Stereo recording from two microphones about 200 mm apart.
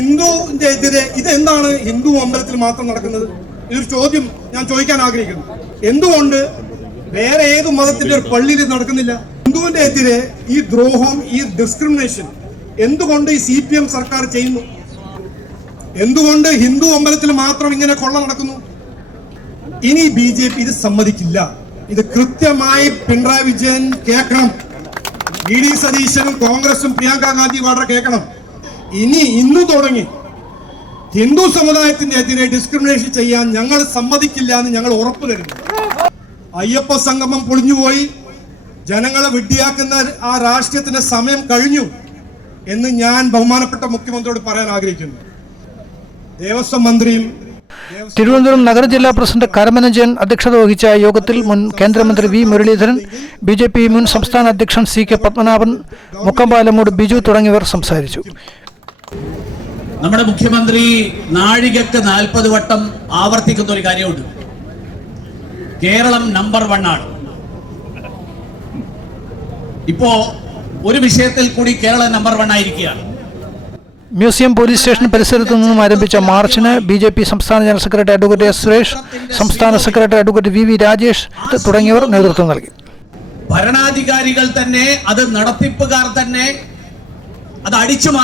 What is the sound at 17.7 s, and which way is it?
Speech, 30° left (ahead or behind).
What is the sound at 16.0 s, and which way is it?
Speech, 30° left (ahead or behind).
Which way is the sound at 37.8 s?
30° left (ahead or behind).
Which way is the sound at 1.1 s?
30° left (ahead or behind).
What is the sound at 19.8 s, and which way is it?
Speech, 30° left (ahead or behind).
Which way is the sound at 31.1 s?
30° left (ahead or behind).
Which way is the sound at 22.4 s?
30° left (ahead or behind).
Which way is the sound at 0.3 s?
Centre (ahead or behind).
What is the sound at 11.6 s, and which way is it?
A man's voice, 15° left (ahead or behind).